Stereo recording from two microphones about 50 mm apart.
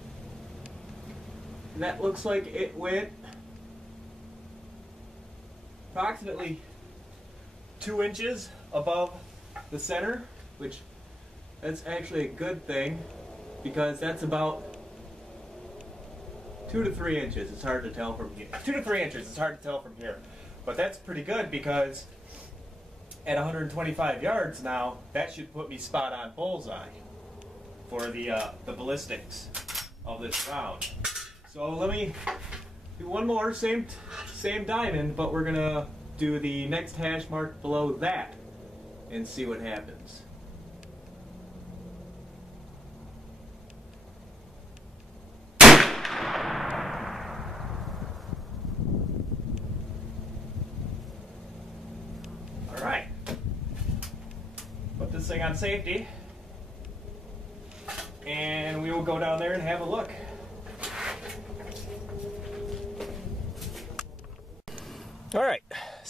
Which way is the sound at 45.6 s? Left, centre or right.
Centre.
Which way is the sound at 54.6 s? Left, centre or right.
Centre.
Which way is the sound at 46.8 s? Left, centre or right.
Centre.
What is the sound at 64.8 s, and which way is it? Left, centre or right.
Vehicle, centre.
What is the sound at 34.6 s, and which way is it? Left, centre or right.
Speech, centre.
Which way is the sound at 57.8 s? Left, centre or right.
Centre.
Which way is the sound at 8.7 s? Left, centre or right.
Centre.